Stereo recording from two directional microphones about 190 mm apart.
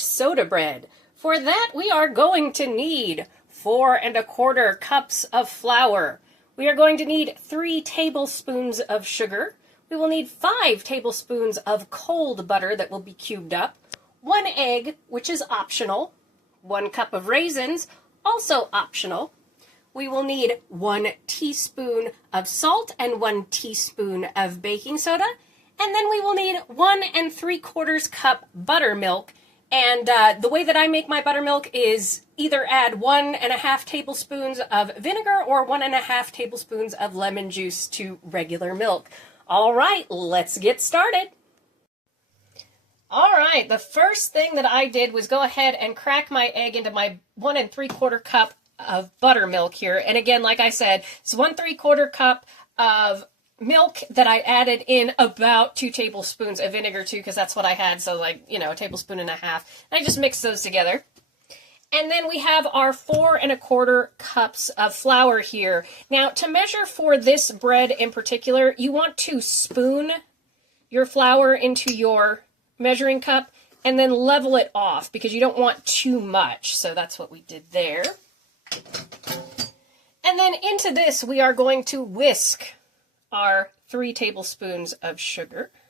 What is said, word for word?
soda bread. For that we are going to need four and a quarter cups of flour. We are going to need three tablespoons of sugar. We will need five tablespoons of cold butter that will be cubed up, one egg, which is optional, one cup of raisins, also optional. We will need one teaspoon of salt and one teaspoon of baking soda, and then we will need one and three quarters cup buttermilk. And uh, the way that I make my buttermilk is either add one and a half tablespoons of vinegar or one and a half tablespoons of lemon juice to regular milk. All right, let's get started. All right, the first thing that I did was go ahead and crack my egg into my one and three quarter cup of buttermilk here. And again, like I said, it's one three quarter cup of milk that I added in about two tablespoons of vinegar too, because that's what I had. So like, you know, a tablespoon and a half. And I just mix those together. And then we have our four and a quarter cups of flour here. Now, to measure for this bread in particular, you want to spoon your flour into your measuring cup and then level it off because you don't want too much. So that's what we did there. And then into this, we are going to whisk our three tablespoons of sugar.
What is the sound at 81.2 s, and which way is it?
Speech, 15° right (ahead or behind).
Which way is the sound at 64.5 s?
40° right (ahead or behind).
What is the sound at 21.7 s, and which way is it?
A woman's voice, 5° right (ahead or behind).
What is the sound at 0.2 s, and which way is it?
A woman's voice, 15° right (ahead or behind).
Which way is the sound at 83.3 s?
45° right (ahead or behind).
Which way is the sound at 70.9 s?
35° right (ahead or behind).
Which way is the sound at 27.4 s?
5° left (ahead or behind).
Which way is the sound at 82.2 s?
Centre (ahead or behind).